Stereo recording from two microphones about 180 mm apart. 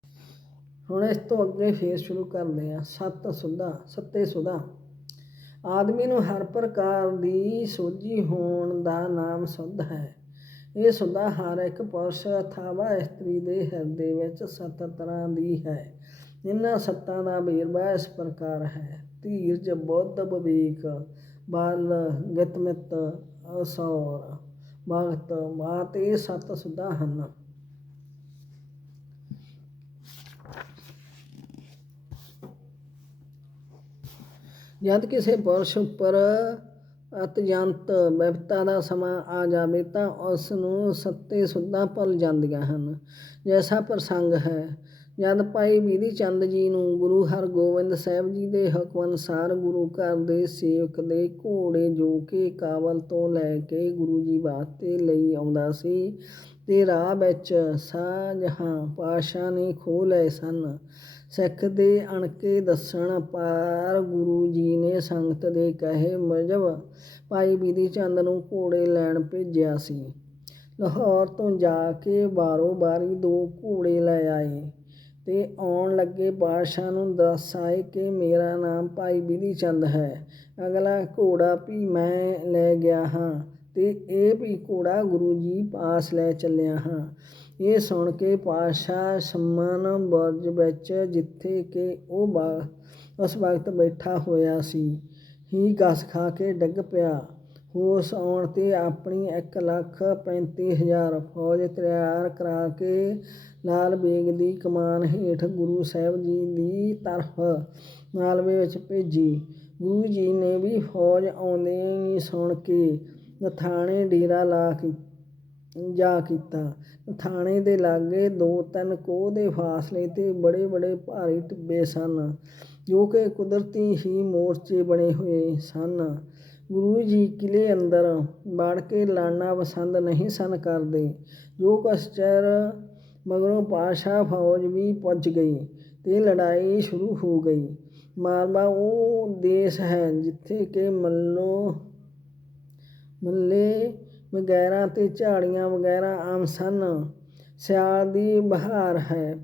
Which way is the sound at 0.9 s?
20° right (ahead or behind).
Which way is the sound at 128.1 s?
20° right (ahead or behind).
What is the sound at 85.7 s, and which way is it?
Speech, 20° right (ahead or behind).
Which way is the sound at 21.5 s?
15° right (ahead or behind).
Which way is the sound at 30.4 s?
5° right (ahead or behind).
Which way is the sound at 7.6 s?
20° right (ahead or behind).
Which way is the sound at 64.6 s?
25° right (ahead or behind).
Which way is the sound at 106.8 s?
25° right (ahead or behind).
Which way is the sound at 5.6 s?
20° right (ahead or behind).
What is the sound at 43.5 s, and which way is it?
Speech, 25° right (ahead or behind).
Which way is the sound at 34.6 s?
25° right (ahead or behind).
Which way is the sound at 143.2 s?
20° right (ahead or behind).